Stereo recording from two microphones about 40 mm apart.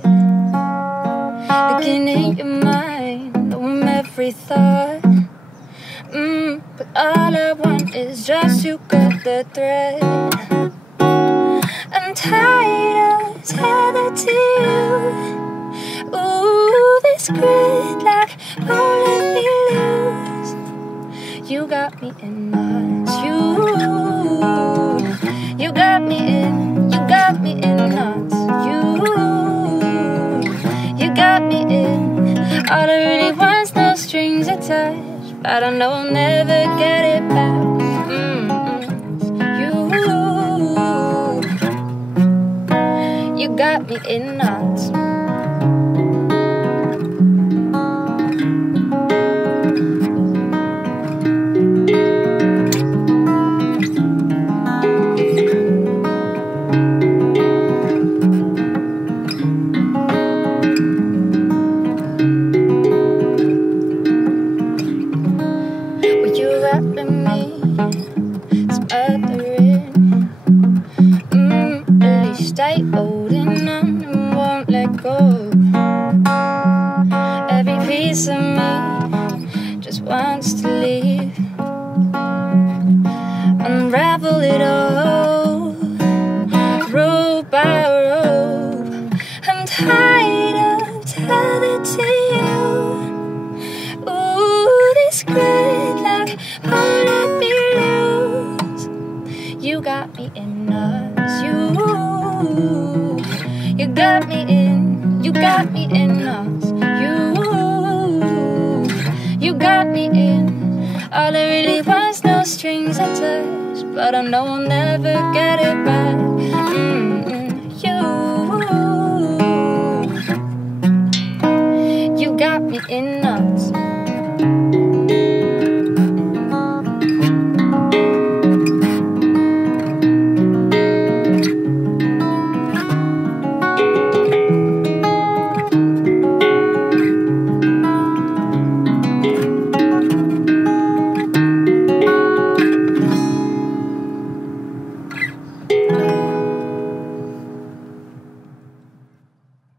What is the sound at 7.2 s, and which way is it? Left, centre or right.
Music, centre.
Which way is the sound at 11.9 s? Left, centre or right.
Centre.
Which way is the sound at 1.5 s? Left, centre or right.
Centre.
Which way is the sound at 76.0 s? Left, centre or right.
Right.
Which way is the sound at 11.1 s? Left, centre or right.
Right.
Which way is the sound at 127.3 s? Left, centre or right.
Centre.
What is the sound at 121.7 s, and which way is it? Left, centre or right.
Music, centre.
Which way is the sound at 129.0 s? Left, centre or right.
Centre.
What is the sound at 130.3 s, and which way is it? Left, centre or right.
Music, right.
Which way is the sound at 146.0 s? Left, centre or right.
Right.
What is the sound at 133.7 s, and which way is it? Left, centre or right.
Music, centre.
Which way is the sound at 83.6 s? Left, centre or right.
Centre.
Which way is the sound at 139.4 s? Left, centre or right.
Centre.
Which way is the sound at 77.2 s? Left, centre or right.
Centre.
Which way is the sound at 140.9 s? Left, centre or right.
Right.